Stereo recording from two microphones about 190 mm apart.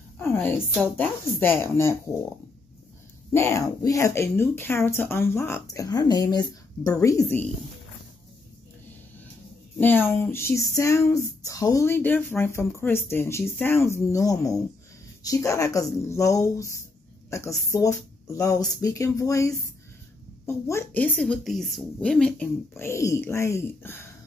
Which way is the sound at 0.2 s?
10° left (ahead or behind).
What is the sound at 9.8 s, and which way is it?
Speech, 10° left (ahead or behind).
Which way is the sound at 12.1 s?
10° left (ahead or behind).